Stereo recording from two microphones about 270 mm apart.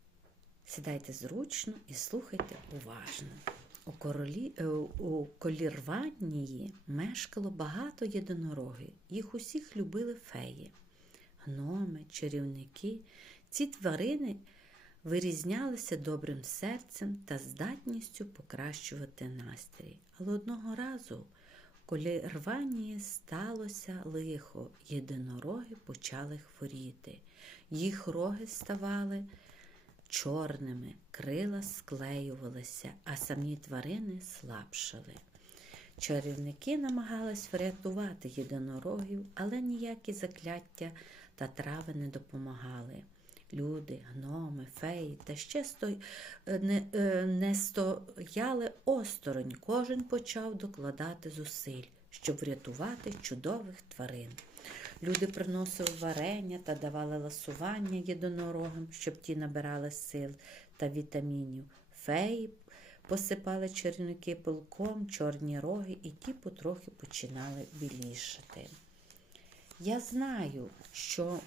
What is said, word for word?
Сідайте зручно і слухайте уважно. У, королі... у Колірванії мешкало багато єдинорогів. Їх усіх любили феї. Гноми, чарівники. Ці тварини вирізнялися добрим серцем та здатністю покращувати настрій. Але одного разу в Колірванії сталося лихо. Єдинороги почали хворіти. Їх роги ставали чорними, крила склеювалися, а самі тварини слабшали. Чарівники намагались врятувати єдинорогів, але ніякі закляття та трави не допомагали. Люди, гноми, феї та ще сто... не, не стояли осторонь. Кожен почав докладати зусиль, щоб врятувати чудових тварин. Люди приносили варення та давали ласування єдинорогам, щоб ті набирали сил та вітамінів. Феї посипали чарівники пилком, чорні роги, і ті потрохи починали білішати. Я знаю, що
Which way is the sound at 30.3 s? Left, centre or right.
Centre.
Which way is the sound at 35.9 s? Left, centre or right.
Centre.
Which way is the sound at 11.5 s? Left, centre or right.
Right.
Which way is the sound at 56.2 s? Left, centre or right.
Centre.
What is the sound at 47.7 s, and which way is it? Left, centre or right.
Speech, centre.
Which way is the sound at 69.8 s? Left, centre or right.
Centre.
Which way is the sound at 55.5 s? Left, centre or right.
Right.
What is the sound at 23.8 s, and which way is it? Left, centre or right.
Speech, centre.